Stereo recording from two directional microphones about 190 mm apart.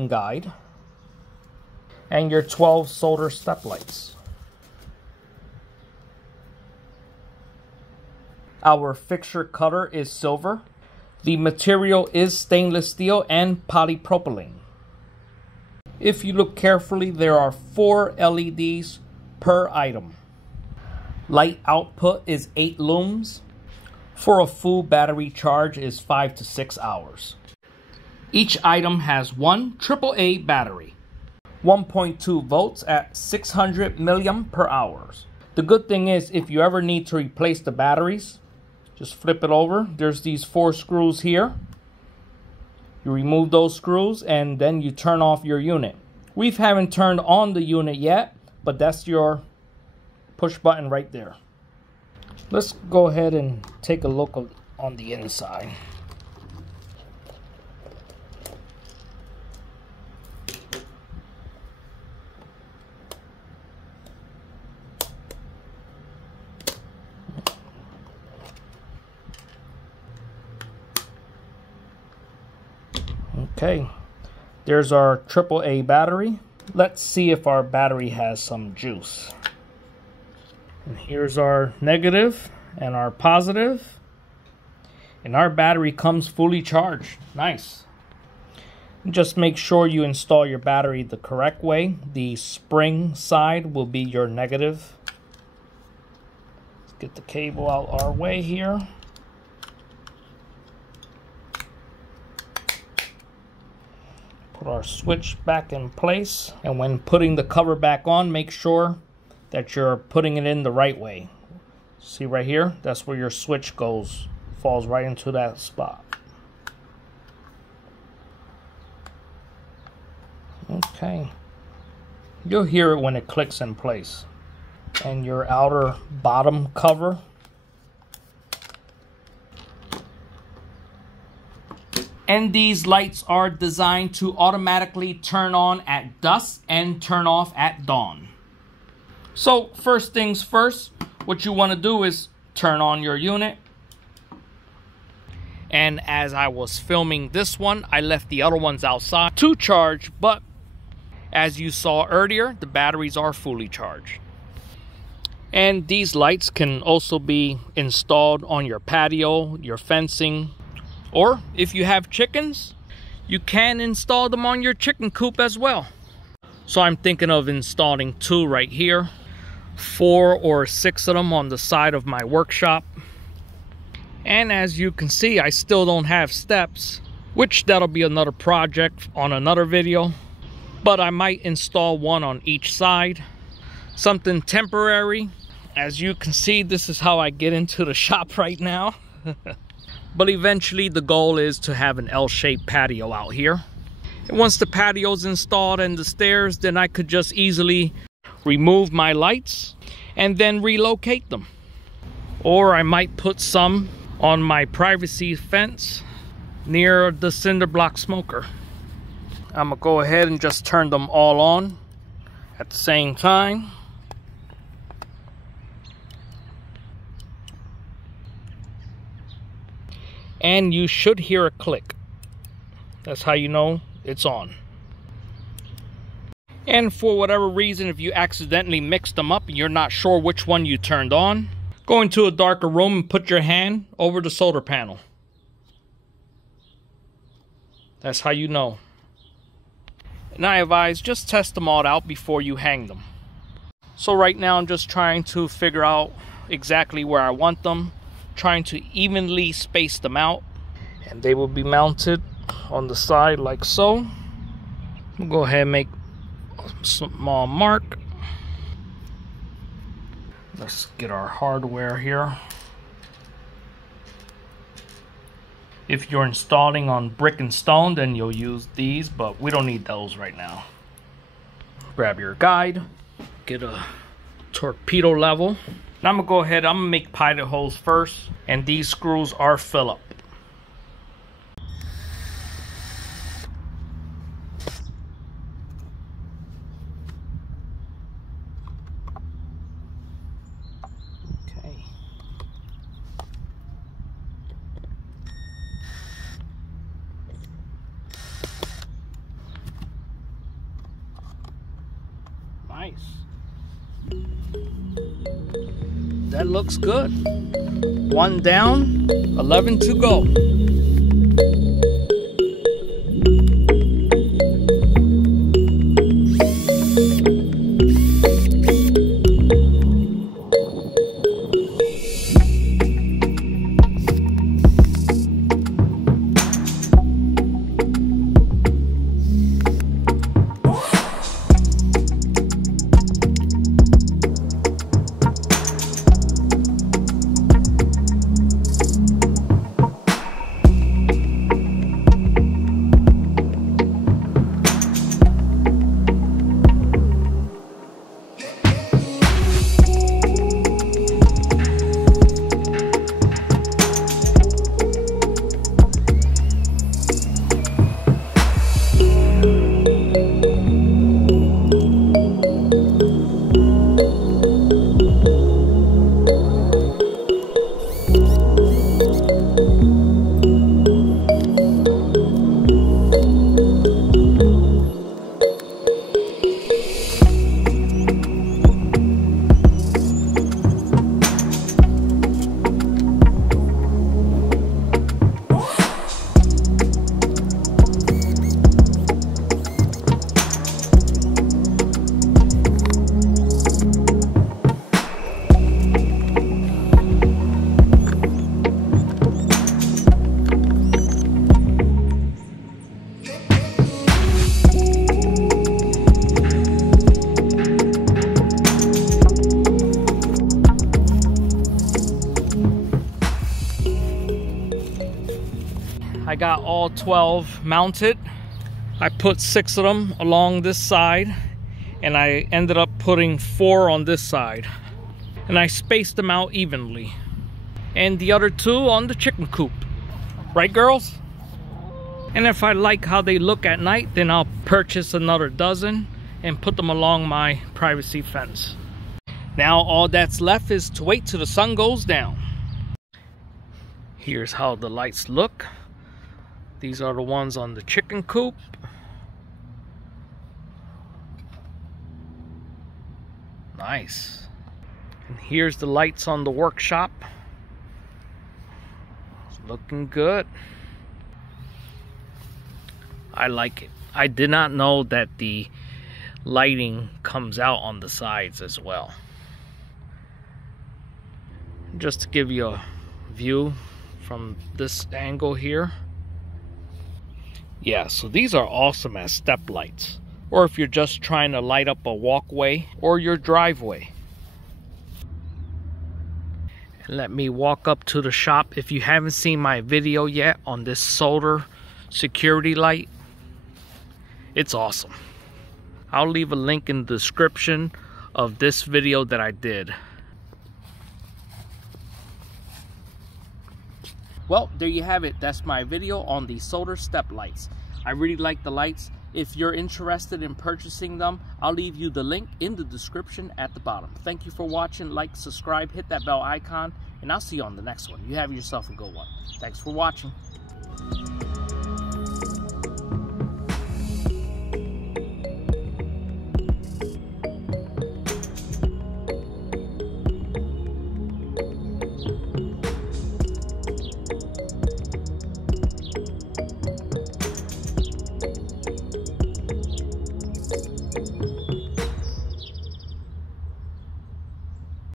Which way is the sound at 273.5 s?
5° left (ahead or behind).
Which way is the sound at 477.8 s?
5° left (ahead or behind).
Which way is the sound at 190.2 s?
10° left (ahead or behind).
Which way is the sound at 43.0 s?
5° left (ahead or behind).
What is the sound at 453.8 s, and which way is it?
Speech, 5° left (ahead or behind).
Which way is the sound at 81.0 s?
10° left (ahead or behind).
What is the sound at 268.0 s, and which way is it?
Speech, 10° right (ahead or behind).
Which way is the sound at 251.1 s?
20° left (ahead or behind).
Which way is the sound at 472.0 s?
5° left (ahead or behind).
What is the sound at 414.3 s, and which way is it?
Music, 25° left (ahead or behind).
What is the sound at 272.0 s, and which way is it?
Speech, 5° right (ahead or behind).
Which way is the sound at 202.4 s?
10° left (ahead or behind).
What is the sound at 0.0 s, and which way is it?
Speech, 5° left (ahead or behind).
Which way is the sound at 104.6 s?
5° right (ahead or behind).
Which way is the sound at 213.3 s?
10° left (ahead or behind).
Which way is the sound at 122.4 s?
Centre (ahead or behind).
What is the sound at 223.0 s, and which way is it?
Speech, 5° left (ahead or behind).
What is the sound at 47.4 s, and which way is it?
Speech, 5° left (ahead or behind).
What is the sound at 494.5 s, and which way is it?
Speech, centre (ahead or behind).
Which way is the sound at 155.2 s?
5° left (ahead or behind).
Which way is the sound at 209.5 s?
10° left (ahead or behind).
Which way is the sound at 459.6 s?
10° left (ahead or behind).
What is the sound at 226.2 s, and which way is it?
Speech, 5° left (ahead or behind).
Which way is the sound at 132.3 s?
10° left (ahead or behind).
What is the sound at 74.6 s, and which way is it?
Speech, centre (ahead or behind).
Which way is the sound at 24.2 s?
10° left (ahead or behind).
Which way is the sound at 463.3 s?
10° left (ahead or behind).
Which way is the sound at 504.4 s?
20° left (ahead or behind).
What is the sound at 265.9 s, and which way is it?
Speech, 5° left (ahead or behind).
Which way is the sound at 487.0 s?
10° left (ahead or behind).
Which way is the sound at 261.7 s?
5° left (ahead or behind).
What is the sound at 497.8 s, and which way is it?
Speech, 5° left (ahead or behind).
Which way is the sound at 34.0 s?
10° left (ahead or behind).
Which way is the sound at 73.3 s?
10° left (ahead or behind).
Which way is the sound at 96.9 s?
Centre (ahead or behind).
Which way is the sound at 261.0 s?
10° left (ahead or behind).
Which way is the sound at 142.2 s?
10° left (ahead or behind).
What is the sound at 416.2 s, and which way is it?
Speech, 5° left (ahead or behind).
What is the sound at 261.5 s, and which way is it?
Speech, 5° right (ahead or behind).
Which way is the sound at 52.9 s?
5° left (ahead or behind).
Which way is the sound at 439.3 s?
10° left (ahead or behind).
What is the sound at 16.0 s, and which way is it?
Speech, 10° left (ahead or behind).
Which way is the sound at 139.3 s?
10° left (ahead or behind).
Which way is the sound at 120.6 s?
Centre (ahead or behind).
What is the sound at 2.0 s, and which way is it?
Speech, 5° left (ahead or behind).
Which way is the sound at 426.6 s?
5° left (ahead or behind).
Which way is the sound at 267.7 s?
10° left (ahead or behind).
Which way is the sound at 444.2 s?
15° left (ahead or behind).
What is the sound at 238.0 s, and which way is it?
Speech, 10° left (ahead or behind).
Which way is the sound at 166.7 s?
5° left (ahead or behind).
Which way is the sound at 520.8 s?
Centre (ahead or behind).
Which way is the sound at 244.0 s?
20° left (ahead or behind).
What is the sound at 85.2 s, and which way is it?
Speech, 5° left (ahead or behind).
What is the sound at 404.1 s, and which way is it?
Music, centre (ahead or behind).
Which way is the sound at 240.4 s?
Centre (ahead or behind).